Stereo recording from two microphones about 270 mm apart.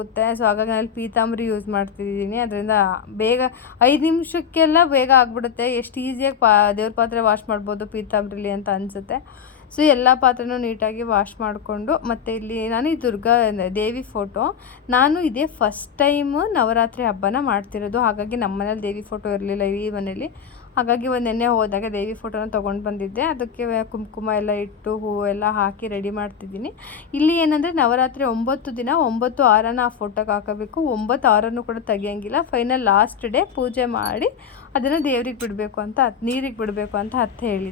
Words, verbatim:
So ಹಾಗಾಗಿ ನಾನು Pitambari use ಮಾಡ್ತಿದ್ದೀನಿ. ಅದರಿಂದ ಬೇಗ ಐದು ನಿಮಿಷಕ್ಕೆಲ್ಲ ಬೇಗ ಆಗಿಬಿಡುತ್ತೆ. ಎಷ್ಟು ಈಸಿಯಾಗಿ ಪಾ ದೇವ್ರ ಪಾತ್ರೆ ವಾಶ್ ಮಾಡ್ಬೋದು ಪೀತಾಂಬರಿಲಿ ಅಂತ ಅನಿಸುತ್ತೆ. ಸೊ ಎಲ್ಲ ಪಾತ್ರೆನೂ ನೀಟಾಗಿ ವಾಶ್ ಮಾಡಿಕೊಂಡು, ಮತ್ತು ಇಲ್ಲಿ ನಾನು ಈ ದುರ್ಗಾ ದೇವಿ ಫೋಟೋ, ನಾನು ಇದೇ ಫಸ್ಟ್ ಟೈಮು ನವರಾತ್ರಿ ಹಬ್ಬನ ಮಾಡ್ತಿರೋದು. ಹಾಗಾಗಿ ನಮ್ಮ ಮನೇಲಿ ದೇವಿ ಫೋಟೋ ಇರಲಿಲ್ಲ ಈ ಮನೇಲಿ. ಹಾಗಾಗಿ ಒಂದು ನೆನ್ನೆ ಹೋದಾಗ ದೇವಿ ಫೋಟೋನ ತೊಗೊಂಡು ಬಂದಿದ್ದೆ. ಅದಕ್ಕೆ ಕುಂಕುಮ ಎಲ್ಲ ಇಟ್ಟು ಹೂವು ಎಲ್ಲ ಹಾಕಿ ರೆಡಿ ಮಾಡ್ತಿದ್ದೀನಿ. ಇಲ್ಲಿ ಏನಂದರೆ ನವರಾತ್ರಿ ಒಂಬತ್ತು ದಿನ ಒಂಬತ್ತು ಹಾರನ ಆ ಫೋಟೋಗೆ ಹಾಕಬೇಕು. ಒಂಬತ್ತು ಹಾರನೂ ಕೂಡ ತೆಗಿಯೋಂಗಿಲ್ಲ. ಫೈನಲ್ ಲಾಸ್ಟ್ ಡೇ ಪೂಜೆ ಮಾಡಿ ಅದನ್ನು ದೇವ್ರಿಗೆ ಬಿಡಬೇಕು ಅಂತ, ನೀರಿಗೆ ಬಿಡಬೇಕು ಅಂತ ಅತ್ತೆ ಹೇಳಿದ್ರು.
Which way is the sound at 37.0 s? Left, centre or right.
Centre.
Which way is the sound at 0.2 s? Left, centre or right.
Centre.